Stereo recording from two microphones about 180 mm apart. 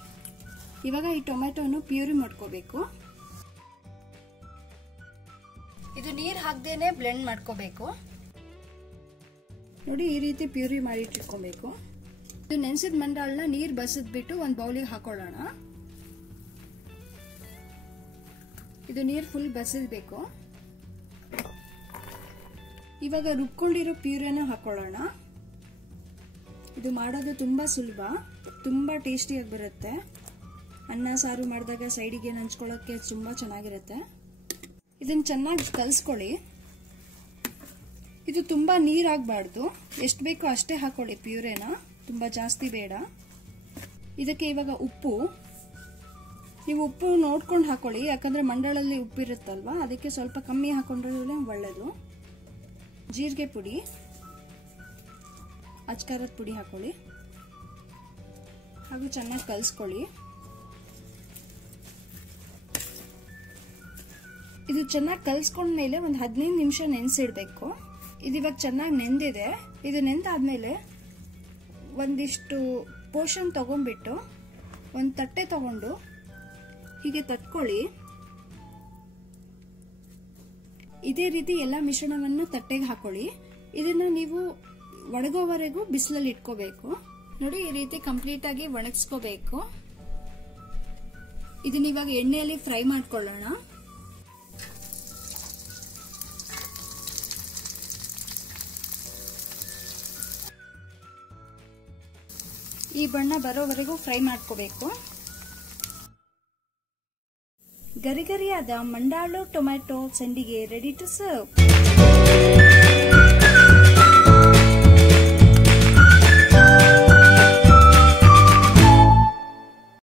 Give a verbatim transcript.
ಇವಾಗ ಈ ಟೊಮೆಟೊನು ಪ್ಯೂರಿ ಮಾಡ್ಕೋಬೇಕು. ಇದು ನೀರು ಹಾಕದೇನೆ ಬ್ಲೆಂಡ್ ಮಾಡ್ಕೋಬೇಕು. ನೋಡಿ ಈ ರೀತಿ ಪ್ಯೂರಿ ಮಾಡಿ ಇಟ್ಕೋಬೇಕು. ಇದು ನೆನೆಸಿದ ಮಂಡಾಳನ್ನ ನೀರು ಬಸಿದ್ಬಿಟ್ಟು ಒಂದು ಬೌಲಿಗೆ ಹಾಕೊಳ್ಳೋಣ. ಇದು ನೀರು ಫುಲ್ ಬಸಿದ್ಬೇಕು. ಇವಾಗ ರುಬ್ಕೊಂಡಿರೋ ಪ್ಯೂರಿನ ಹಾಕೊಳ್ಳೋಣ. ಇದು ಮಾಡೋದು ತುಂಬಾ ಸುಲಭ, ತುಂಬಾ ಟೇಸ್ಟಿಯಾಗಿ ಬರುತ್ತೆ. ಅನ್ನ ಸಾರು ಮಾಡಿದಾಗ ಸೈಡಿಗೆ ನಂಚ್ಕೊಳ್ಳೋಕೆ ತುಂಬಾ ಚೆನ್ನಾಗಿರುತ್ತೆ. ಇದನ್ನ ಚೆನ್ನಾಗಿ ಕಲಿಸ್ಕೊಳ್ಳಿ. ಇದು ತುಂಬಾ ನೀರಾಗಬಾರ್ದು, ಎಷ್ಟು ಬೇಕೋ ಅಷ್ಟೇ ಹಾಕೊಳ್ಳಿ ಪ್ಯೂರೆನ, ತುಂಬಾ ಜಾಸ್ತಿ ಬೇಡ. ಇದಕ್ಕೆ ಇವಾಗ ಉಪ್ಪು, ನೀವು ಉಪ್ಪು ನೋಡ್ಕೊಂಡು ಹಾಕೊಳ್ಳಿ, ಯಾಕಂದ್ರೆ ಮಂಡಳಲ್ಲಿ ಉಪ್ಪಿರುತ್ತಲ್ವಾ, ಅದಕ್ಕೆ ಸ್ವಲ್ಪ ಕಮ್ಮಿ ಹಾಕೊಂಡ್ರೆ ಒಳ್ಳೇದು. ಜೀರಿಗೆ ಪುಡಿ, ಅಚ್ಕಾರದ ಪುಡಿ ಹಾಕೊಳ್ಳಿ ಹಾಗೂ ಚೆನ್ನಾಗಿ ಕಲಿಸ್ಕೊಳ್ಳಿ. ಇದು ಚೆನ್ನಾಗಿ ಕಲಿಸ್ಕೊಂಡ್ಮೇಲೆ ಒಂದು ಹದಿನೈದು ನಿಮಿಷ ನೆನೆಸಿಡ್ಬೇಕು. ಇದು ಇವಾಗ ಚೆನ್ನಾಗಿ ನೆಂದಿದೆ. ಇದು ನೆಂದಾದ್ಮೇಲೆ ಒಂದಿಷ್ಟು ಪೋರ್ಷನ್ ತಗೊಂಡ್ಬಿಟ್ಟು ಒಂದು ತಟ್ಟೆ ತಗೊಂಡು ಹೀಗೆ ತಟ್ಕೊಳ್ಳಿ. ಇದೇ ರೀತಿ ಎಲ್ಲ ಮಿಶ್ರಣವನ್ನು ತಟ್ಟೆಗೆ ಹಾಕೊಳ್ಳಿ. ಇದನ್ನ ನೀವು ಒಣಗೋವರೆಗೂ ಬಿಸಿಲಲ್ಲಿ ಇಟ್ಕೋಬೇಕು. ನೋಡಿ ಈ ರೀತಿ ಕಂಪ್ಲೀಟ್ ಆಗಿ ಒಣಗಿಸ್ಕೋಬೇಕು. ಇದನ್ನ ಇವಾಗ ಎಣ್ಣೆಯಲ್ಲಿ ಫ್ರೈ ಮಾಡ್ಕೊಳ್ಳೋಣ. ಈ ಬಣ್ಣ ಬರೋವರೆಗೂ ಫ್ರೈ ಮಾಡ್ಕೋಬೇಕು. ಗರಿಗರಿಯಾದ ಮಂಡಾಳು ಟೊಮ್ಯಾಟೊ ಸಂಡಿಗೆ ರೆಡಿ ಟು ಸರ್ವ್.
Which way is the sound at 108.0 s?
10° right (ahead or behind).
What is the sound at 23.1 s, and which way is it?
A woman's voice, 30° right (ahead or behind).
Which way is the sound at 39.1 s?
45° right (ahead or behind).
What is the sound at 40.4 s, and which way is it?
Speech, 45° right (ahead or behind).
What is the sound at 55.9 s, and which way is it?
A woman's voice, 30° right (ahead or behind).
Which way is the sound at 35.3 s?
45° right (ahead or behind).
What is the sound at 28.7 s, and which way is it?
A woman's voice, 45° right (ahead or behind).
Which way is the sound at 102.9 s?
15° left (ahead or behind).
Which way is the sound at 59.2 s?
45° right (ahead or behind).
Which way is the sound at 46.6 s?
40° right (ahead or behind).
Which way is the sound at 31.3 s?
50° right (ahead or behind).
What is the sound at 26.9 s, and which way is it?
A woman's voice, 35° right (ahead or behind).